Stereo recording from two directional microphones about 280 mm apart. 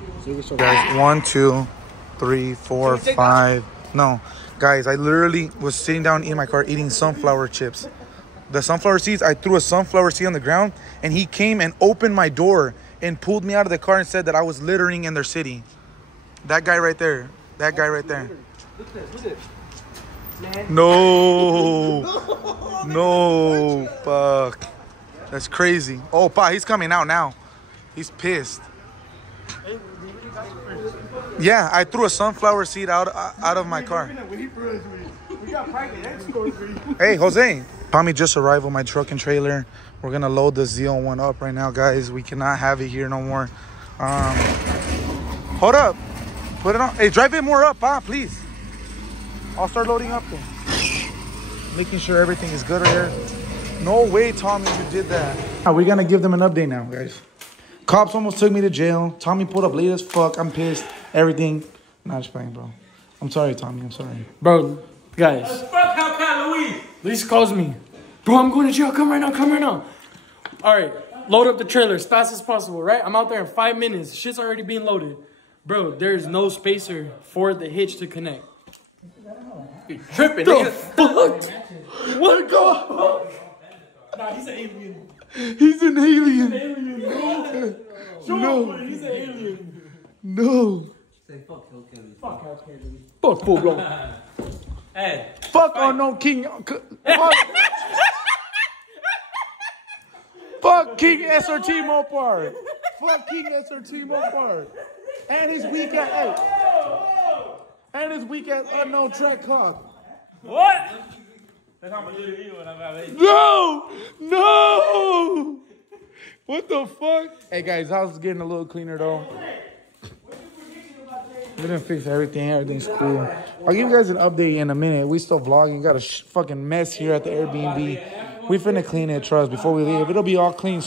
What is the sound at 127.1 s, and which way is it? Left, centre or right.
A man's voice, right.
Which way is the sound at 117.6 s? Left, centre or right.
Centre.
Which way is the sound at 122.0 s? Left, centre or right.
Centre.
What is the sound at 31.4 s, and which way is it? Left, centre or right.
Speech, centre.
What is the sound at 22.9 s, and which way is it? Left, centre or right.
Speech, centre.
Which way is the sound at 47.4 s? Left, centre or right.
Centre.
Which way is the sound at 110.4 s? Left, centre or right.
Centre.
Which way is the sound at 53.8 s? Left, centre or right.
Centre.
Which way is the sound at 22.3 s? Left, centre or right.
Left.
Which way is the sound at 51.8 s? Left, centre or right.
Left.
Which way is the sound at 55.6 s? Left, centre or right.
Centre.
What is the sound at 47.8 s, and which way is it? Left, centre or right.
Speech, centre.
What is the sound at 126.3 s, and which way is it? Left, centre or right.
A man's voice, right.